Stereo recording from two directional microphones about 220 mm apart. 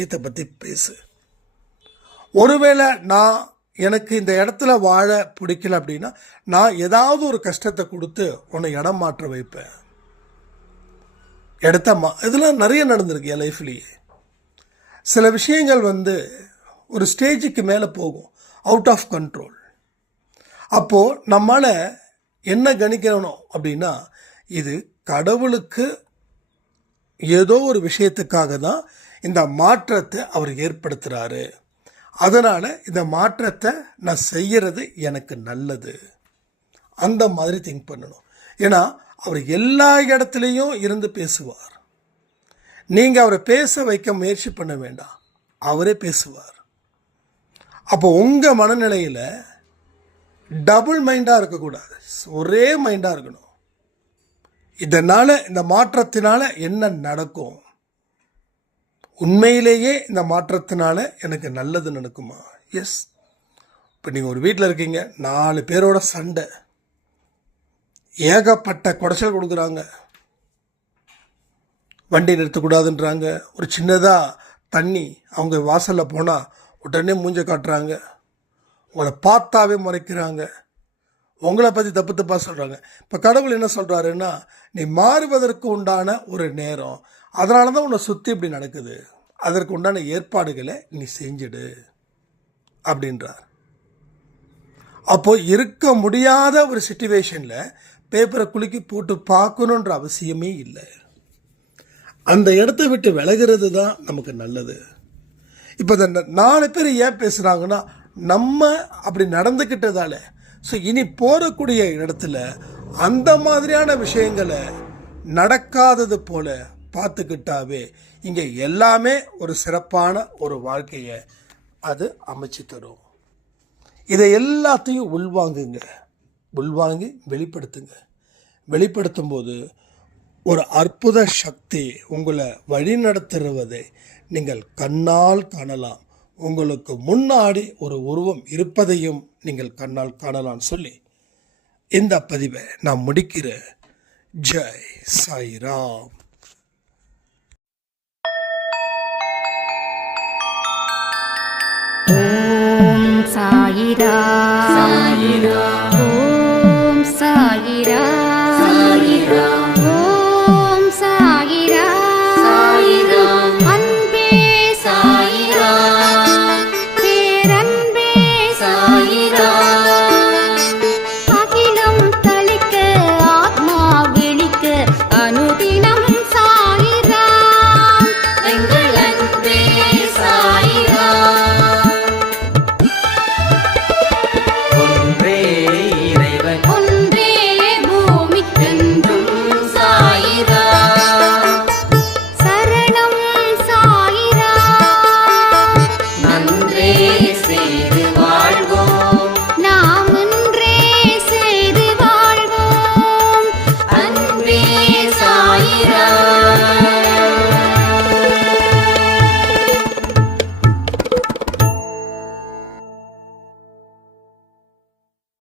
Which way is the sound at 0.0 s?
45° right (ahead or behind).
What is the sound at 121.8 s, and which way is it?
Speech, 20° right (ahead or behind).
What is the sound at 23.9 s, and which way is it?
Speech, 55° right (ahead or behind).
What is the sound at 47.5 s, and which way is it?
Whispering, 55° right (ahead or behind).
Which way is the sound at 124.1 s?
10° right (ahead or behind).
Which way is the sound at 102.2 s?
40° right (ahead or behind).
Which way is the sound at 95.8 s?
55° right (ahead or behind).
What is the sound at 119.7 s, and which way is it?
Speech, 50° right (ahead or behind).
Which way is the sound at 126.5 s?
30° right (ahead or behind).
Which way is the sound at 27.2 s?
55° right (ahead or behind).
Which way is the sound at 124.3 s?
20° right (ahead or behind).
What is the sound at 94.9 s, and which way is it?
Speech, 55° right (ahead or behind).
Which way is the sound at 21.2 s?
55° right (ahead or behind).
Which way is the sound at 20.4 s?
55° right (ahead or behind).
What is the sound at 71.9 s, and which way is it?
Speech, 55° right (ahead or behind).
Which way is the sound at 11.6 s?
55° right (ahead or behind).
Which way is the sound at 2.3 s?
55° right (ahead or behind).